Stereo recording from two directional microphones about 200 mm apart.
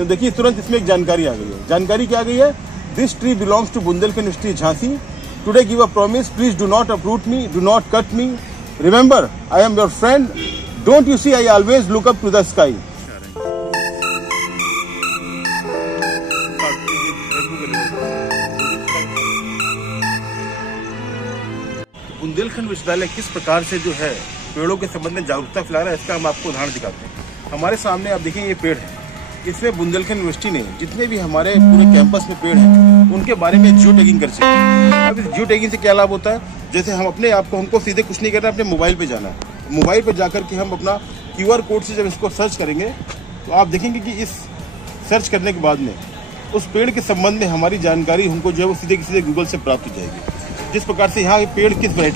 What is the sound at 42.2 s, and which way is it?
Speech, 30° left (ahead or behind).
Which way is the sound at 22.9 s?
5° left (ahead or behind).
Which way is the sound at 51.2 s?
25° left (ahead or behind).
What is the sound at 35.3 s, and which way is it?
Speech, 15° left (ahead or behind).